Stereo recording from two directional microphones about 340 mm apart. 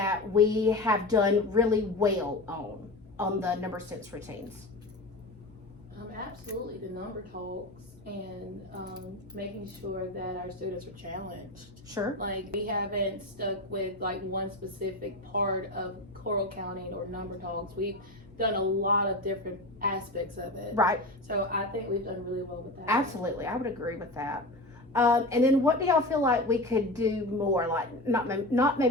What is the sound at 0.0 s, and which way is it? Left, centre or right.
A woman's voice, centre.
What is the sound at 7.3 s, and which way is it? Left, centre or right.
A woman's voice, right.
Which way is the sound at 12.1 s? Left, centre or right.
Right.